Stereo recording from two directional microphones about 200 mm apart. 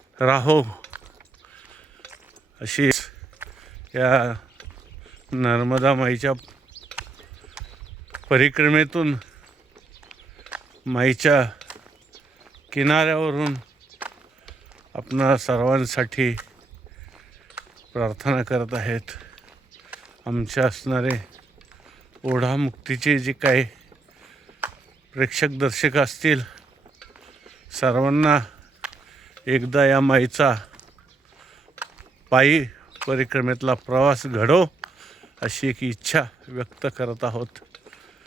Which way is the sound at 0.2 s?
10° left (ahead or behind).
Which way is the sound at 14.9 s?
5° right (ahead or behind).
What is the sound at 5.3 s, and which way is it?
Speech, centre (ahead or behind).